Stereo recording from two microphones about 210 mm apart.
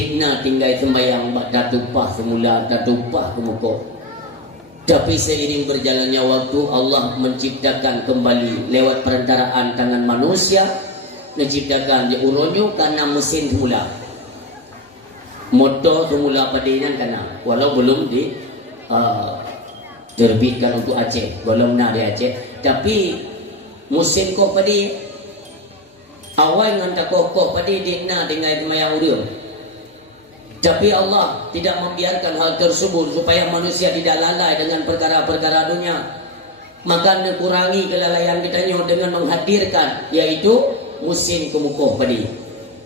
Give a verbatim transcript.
Hina tinggal sembahyang dah tumpah semula, dah tumpah ke muka. Tapi seiring berjalannya waktu, Allah menciptakan kembali lewat perantaraan tangan manusia, menciptakan dia uronyo karena mesin semula. Motor semula padainan karena walau belum di uh, terbitkan untuk Aceh, belum nak di Aceh, tapi mesin kok padi awal ngantar kok padi dina dengan semayang udah. Tapi Allah tidak membiarkan hal tersebut supaya manusia tidak lalai dengan perkara-perkara dunia. Maka kurangi kelalaian kita dengan menghadirkan yaitu musim kemukuh padi.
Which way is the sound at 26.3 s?
30° right (ahead or behind).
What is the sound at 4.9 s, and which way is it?
A man's voice, 30° right (ahead or behind).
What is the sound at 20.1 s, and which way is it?
A man's voice, 30° right (ahead or behind).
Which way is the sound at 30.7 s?
30° right (ahead or behind).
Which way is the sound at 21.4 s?
30° right (ahead or behind).